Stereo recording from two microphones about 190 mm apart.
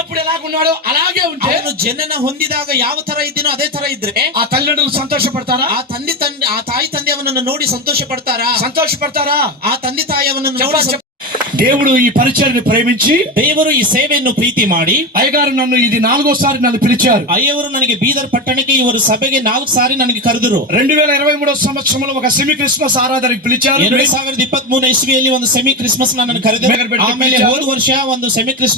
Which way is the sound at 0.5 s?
55° right (ahead or behind).